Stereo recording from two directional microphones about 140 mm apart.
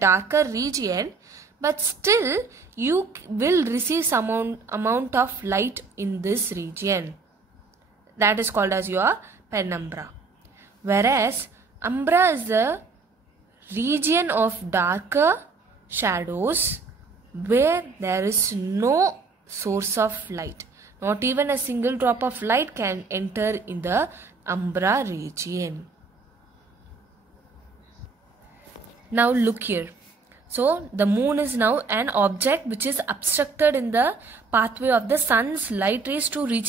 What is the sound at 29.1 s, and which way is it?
A woman's voice, 15° right (ahead or behind).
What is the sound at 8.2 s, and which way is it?
A woman's voice, 15° right (ahead or behind).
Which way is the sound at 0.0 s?
20° right (ahead or behind).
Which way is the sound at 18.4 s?
20° right (ahead or behind).